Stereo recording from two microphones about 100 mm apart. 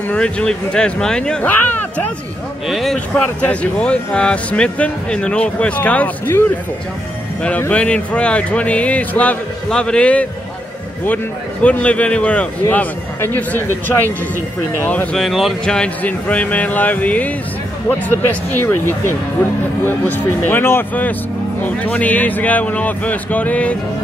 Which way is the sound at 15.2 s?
Centre (ahead or behind).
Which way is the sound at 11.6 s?
15° left (ahead or behind).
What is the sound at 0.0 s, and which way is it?
Speech, 10° left (ahead or behind).